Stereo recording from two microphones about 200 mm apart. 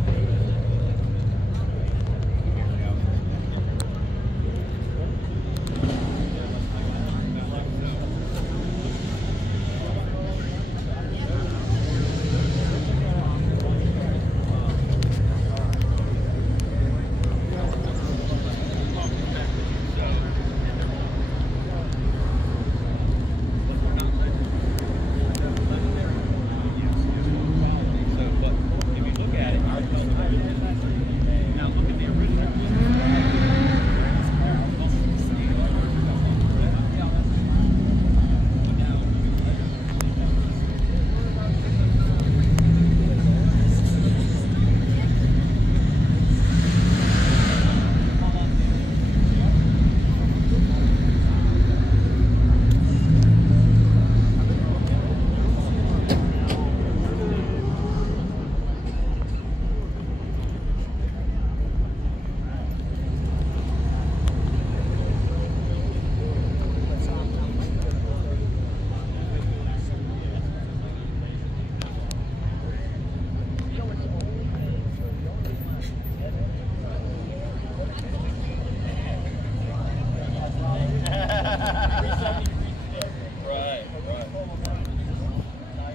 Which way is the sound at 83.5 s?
40° left (ahead or behind).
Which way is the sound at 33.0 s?
60° right (ahead or behind).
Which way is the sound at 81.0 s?
20° left (ahead or behind).